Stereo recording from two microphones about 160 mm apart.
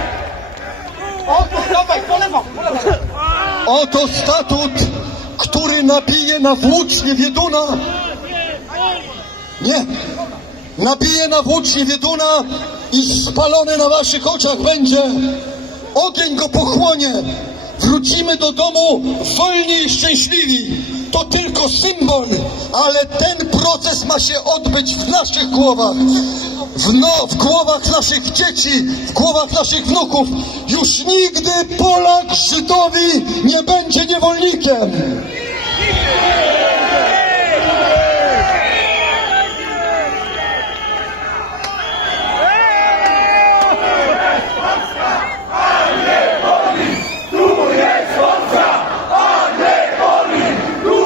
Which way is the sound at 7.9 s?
55° right (ahead or behind).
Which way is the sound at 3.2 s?
20° right (ahead or behind).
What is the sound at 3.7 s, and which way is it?
A man's voice, 25° left (ahead or behind).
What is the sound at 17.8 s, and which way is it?
Speech, 25° left (ahead or behind).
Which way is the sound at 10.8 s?
30° left (ahead or behind).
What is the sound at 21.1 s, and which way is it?
Speech, 40° left (ahead or behind).